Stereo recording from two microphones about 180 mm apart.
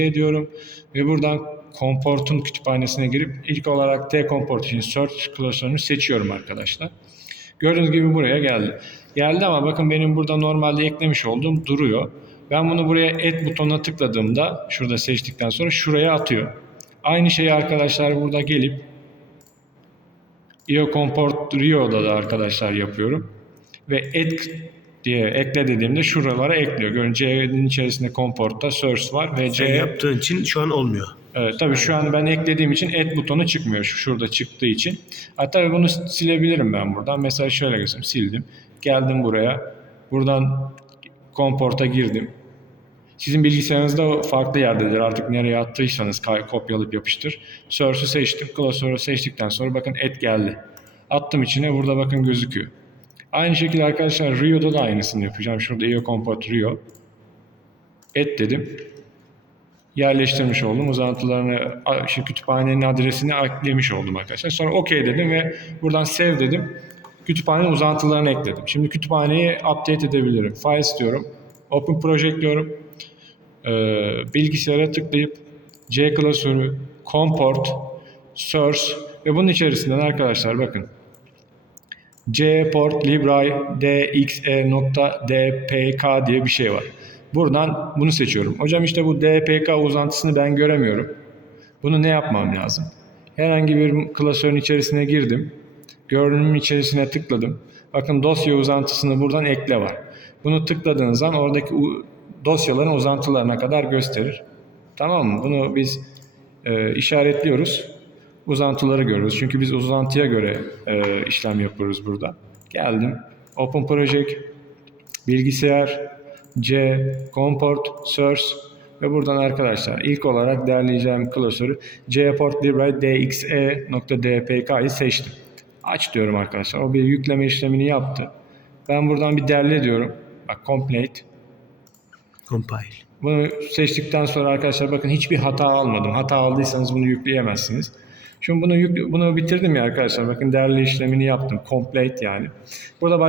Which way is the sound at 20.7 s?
50° right (ahead or behind).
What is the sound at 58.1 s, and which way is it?
Speech, 55° right (ahead or behind).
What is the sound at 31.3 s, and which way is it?
A man's voice, 50° right (ahead or behind).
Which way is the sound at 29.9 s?
Centre (ahead or behind).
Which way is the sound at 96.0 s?
60° right (ahead or behind).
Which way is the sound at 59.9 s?
55° right (ahead or behind).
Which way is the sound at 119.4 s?
60° right (ahead or behind).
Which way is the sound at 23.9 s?
50° right (ahead or behind).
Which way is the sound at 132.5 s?
10° left (ahead or behind).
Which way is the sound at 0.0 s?
60° right (ahead or behind).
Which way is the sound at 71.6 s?
55° right (ahead or behind).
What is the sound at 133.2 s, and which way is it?
Speech, 60° right (ahead or behind).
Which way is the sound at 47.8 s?
60° right (ahead or behind).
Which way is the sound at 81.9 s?
50° right (ahead or behind).